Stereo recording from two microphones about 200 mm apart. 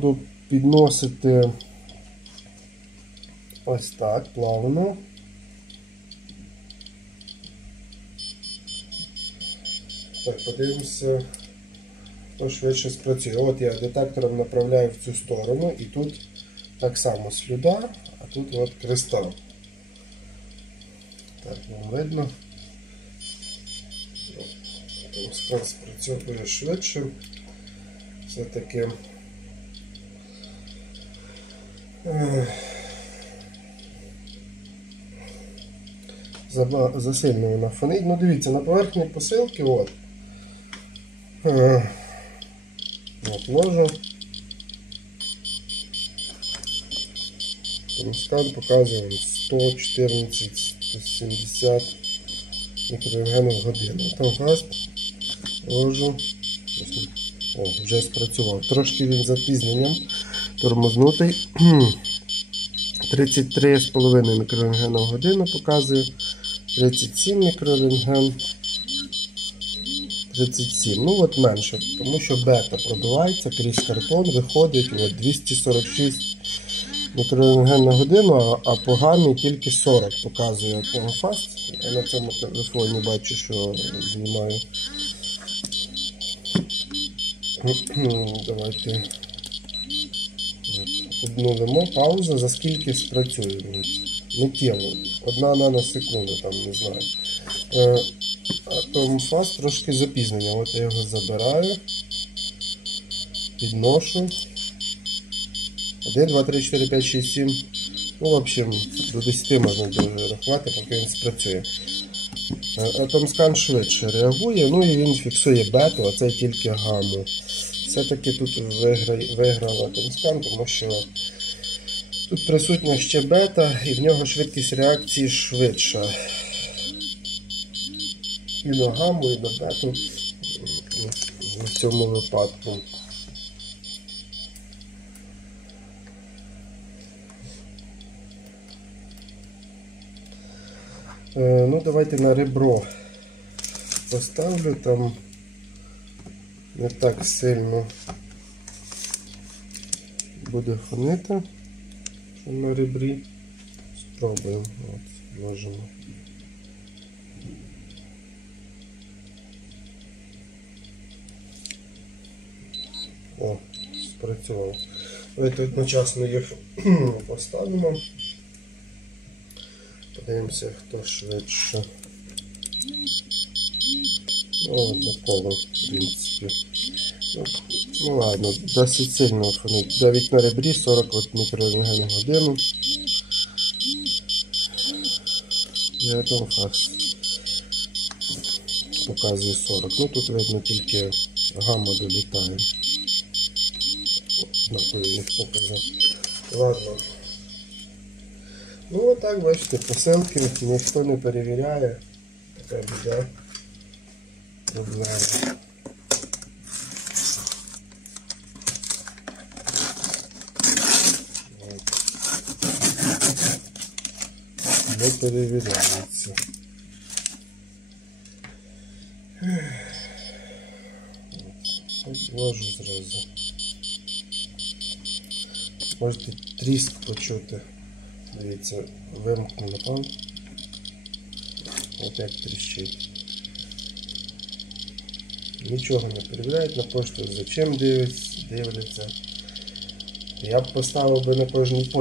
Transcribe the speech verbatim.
підносити ось так, плавно. Так, подивимося, хто швидше спрацює. От я детектором направляю в цю сторону, і тут так само слюда, а тут от кристал. Так, вам видно. Тungsten спрацьовує швидше. Все-таки засильно вона фонить. Ну дивіться, на поверхні посилки от. От ложу. Тungsten показує сто чотирнадцять - сто сімдесят мікрорентгенів в годину. Тungsten ложу. О, вже спрацював. Трошки він з запізненням тормознутий. тридцять три з половиною мікрорентгена в годину показує. тридцять сім мікрорентген. тридцять сім. Ну от менше, тому що бета пробивається крізь картон, виходить от двісті сорок шість мікрорентген на годину, а поганий тільки сорок показує Tungsten. Я на цьому телефоні бачу, що знімаю. Давайте обновимо, пауза, за скільки спрацює. Миттєво, одна наносекунда, там, не знаю. А Tungsten трошки запізнення. От я його забираю, підношу. один, два, три, чотири, п'ять, шість, сім. Ну, в общем, до десяти можна рахувати, поки він спрацює. А Tungsten швидше реагує, ну і він фіксує бету, а це тільки гамму. Все-таки тут виграла Tungsten, тому що тут присутня ще бета і в нього швидкість реакції швидша. І на гамму, і на бету в цьому випадку. Ну, давайте на ребро поставлю, там не так сильно буде фонити, що на ребрі. Спробуємо. От, вложимо. О, спрацював. Давайте одночасно їх поставимо. Подивимося, хто швидше. Ну, навколо, в принципі. Ну, ну ладно, досить сильно фонить. дев'ять на ребрі, сорок мікрорентген в годину. І Tungsten показує сорок. Ну тут видно тільки гамма долітає. Дякую, їх показав. Ладно. Ну отак, бачите, посилки ніхто не перевіряє. Така біда. Проблема. Не перевіряється. От ложу зразу. Можете тріск почути. Дивіться, вимкну напал. От як тріщить. Нічого не перевіряють на пошту. Зачем дивляться? Я б поставив би на кожній пошті.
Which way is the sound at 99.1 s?
40° right (ahead or behind).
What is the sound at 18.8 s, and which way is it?
Speech, 55° right (ahead or behind).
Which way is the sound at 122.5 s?
40° right (ahead or behind).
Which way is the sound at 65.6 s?
15° right (ahead or behind).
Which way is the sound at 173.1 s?
20° right (ahead or behind).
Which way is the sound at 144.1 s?
45° right (ahead or behind).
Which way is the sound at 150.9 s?
20° right (ahead or behind).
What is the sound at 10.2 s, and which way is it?
Speech, 45° right (ahead or behind).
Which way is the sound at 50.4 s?
5° left (ahead or behind).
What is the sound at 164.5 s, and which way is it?
Speech, 50° right (ahead or behind).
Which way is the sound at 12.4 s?
55° right (ahead or behind).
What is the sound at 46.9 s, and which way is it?
Vehicle, 5° left (ahead or behind).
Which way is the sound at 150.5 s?
30° right (ahead or behind).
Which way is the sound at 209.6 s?
5° right (ahead or behind).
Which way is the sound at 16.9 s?
45° right (ahead or behind).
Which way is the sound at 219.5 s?
60° right (ahead or behind).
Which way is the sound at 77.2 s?
25° right (ahead or behind).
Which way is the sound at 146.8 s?
45° right (ahead or behind).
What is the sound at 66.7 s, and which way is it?
Speech, 20° right (ahead or behind).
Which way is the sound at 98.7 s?
25° right (ahead or behind).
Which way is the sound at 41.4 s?
45° right (ahead or behind).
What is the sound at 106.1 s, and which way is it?
Speech, 35° right (ahead or behind).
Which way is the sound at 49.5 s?
55° right (ahead or behind).